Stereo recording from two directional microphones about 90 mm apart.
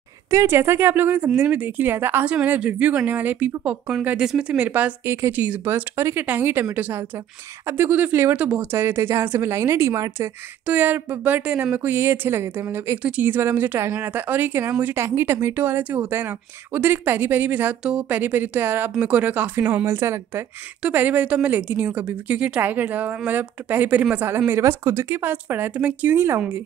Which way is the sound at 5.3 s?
20° right (ahead or behind).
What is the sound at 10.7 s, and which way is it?
A woman's voice, 20° right (ahead or behind).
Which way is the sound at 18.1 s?
20° right (ahead or behind).